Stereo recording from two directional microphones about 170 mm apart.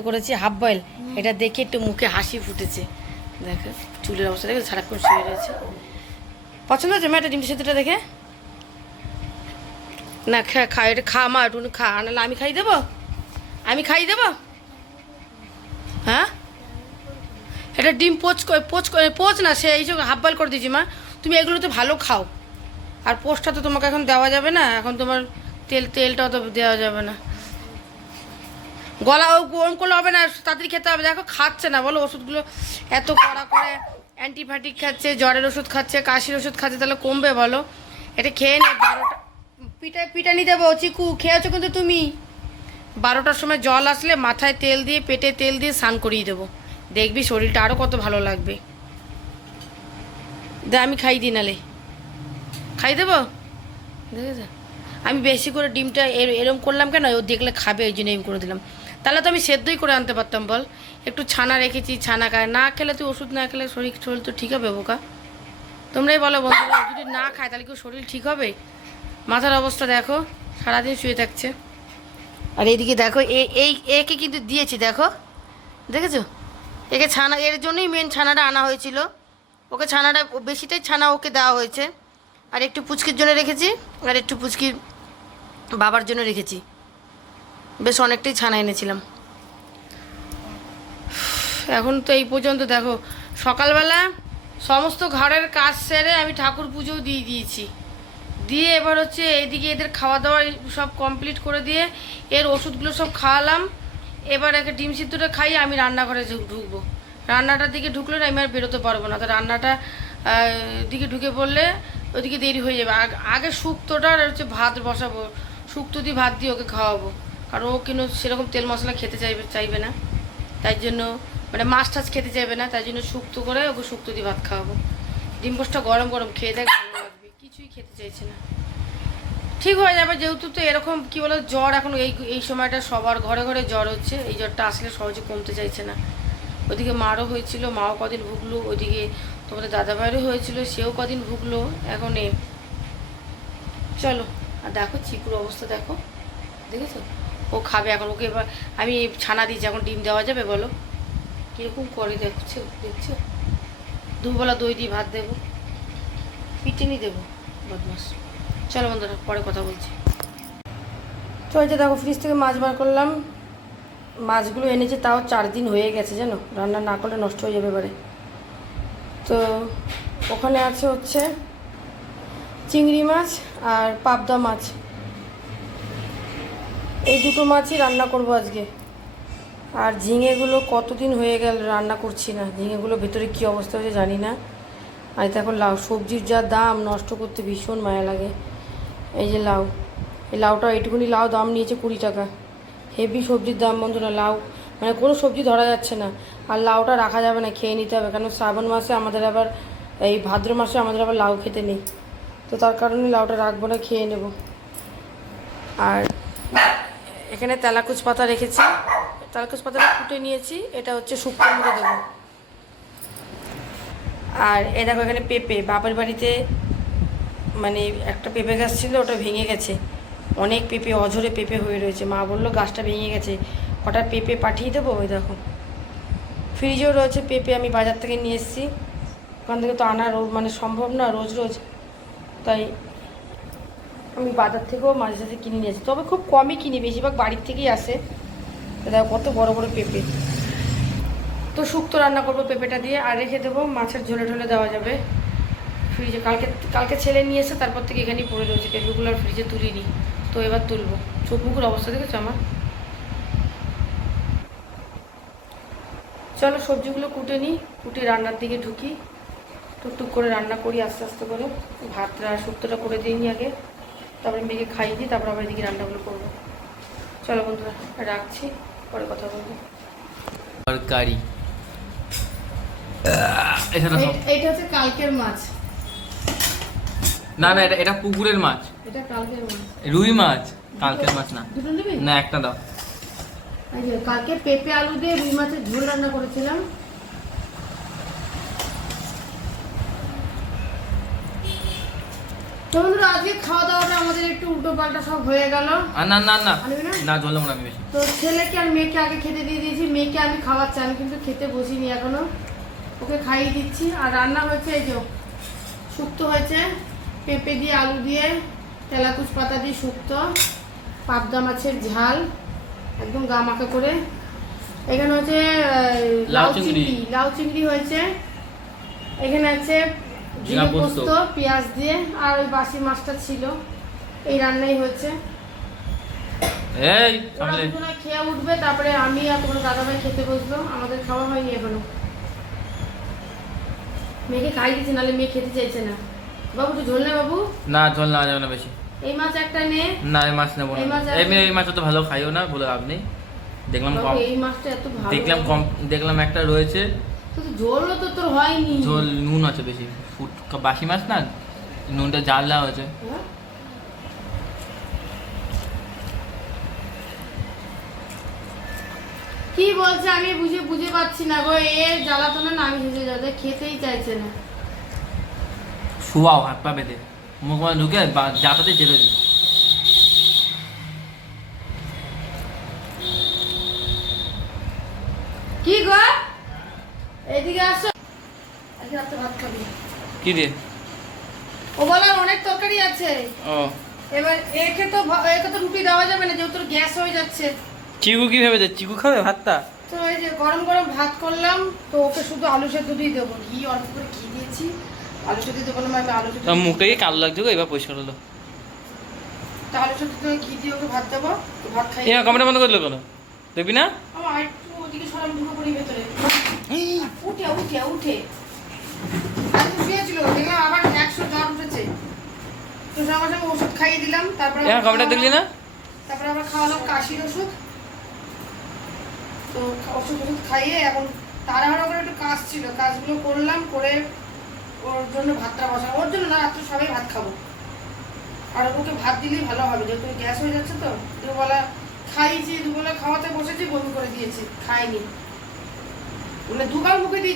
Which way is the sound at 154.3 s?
5° left (ahead or behind).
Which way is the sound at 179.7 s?
5° right (ahead or behind).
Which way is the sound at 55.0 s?
Centre (ahead or behind).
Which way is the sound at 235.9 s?
Centre (ahead or behind).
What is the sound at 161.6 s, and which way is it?
A woman's voice, 5° right (ahead or behind).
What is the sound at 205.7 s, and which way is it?
Speech, 20° right (ahead or behind).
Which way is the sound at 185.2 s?
5° right (ahead or behind).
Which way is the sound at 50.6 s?
Centre (ahead or behind).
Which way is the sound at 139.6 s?
Centre (ahead or behind).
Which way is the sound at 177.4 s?
10° right (ahead or behind).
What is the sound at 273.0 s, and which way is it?
Speech, centre (ahead or behind).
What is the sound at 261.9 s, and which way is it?
A woman's voice, 5° left (ahead or behind).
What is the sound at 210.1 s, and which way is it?
A woman's voice, centre (ahead or behind).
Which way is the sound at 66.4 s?
25° left (ahead or behind).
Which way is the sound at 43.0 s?
5° left (ahead or behind).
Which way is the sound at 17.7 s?
Centre (ahead or behind).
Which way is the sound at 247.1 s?
5° left (ahead or behind).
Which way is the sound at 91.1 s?
5° left (ahead or behind).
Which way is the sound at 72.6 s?
25° left (ahead or behind).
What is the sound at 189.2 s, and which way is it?
A woman's voice, centre (ahead or behind).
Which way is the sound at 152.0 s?
20° right (ahead or behind).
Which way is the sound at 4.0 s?
Centre (ahead or behind).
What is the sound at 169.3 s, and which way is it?
A woman's voice, 5° right (ahead or behind).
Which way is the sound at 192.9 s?
5° right (ahead or behind).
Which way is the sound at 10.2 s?
Centre (ahead or behind).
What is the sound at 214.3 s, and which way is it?
A woman's voice, 5° left (ahead or behind).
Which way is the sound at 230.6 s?
5° left (ahead or behind).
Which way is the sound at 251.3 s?
20° right (ahead or behind).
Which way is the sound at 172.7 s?
Centre (ahead or behind).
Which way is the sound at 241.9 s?
5° left (ahead or behind).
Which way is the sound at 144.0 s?
Centre (ahead or behind).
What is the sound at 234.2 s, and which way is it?
A man's voice, 10° left (ahead or behind).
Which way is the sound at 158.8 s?
5° right (ahead or behind).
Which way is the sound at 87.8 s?
Centre (ahead or behind).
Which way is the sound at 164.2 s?
5° right (ahead or behind).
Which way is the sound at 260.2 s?
5° left (ahead or behind).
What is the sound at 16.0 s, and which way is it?
Speech, centre (ahead or behind).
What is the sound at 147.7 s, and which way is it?
Speech, 5° left (ahead or behind).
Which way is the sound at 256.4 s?
10° left (ahead or behind).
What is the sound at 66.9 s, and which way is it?
A woman's voice, centre (ahead or behind).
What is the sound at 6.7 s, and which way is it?
Speech, centre (ahead or behind).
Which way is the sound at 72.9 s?
5° left (ahead or behind).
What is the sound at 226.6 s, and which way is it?
A woman's voice, centre (ahead or behind).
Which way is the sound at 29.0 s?
5° left (ahead or behind).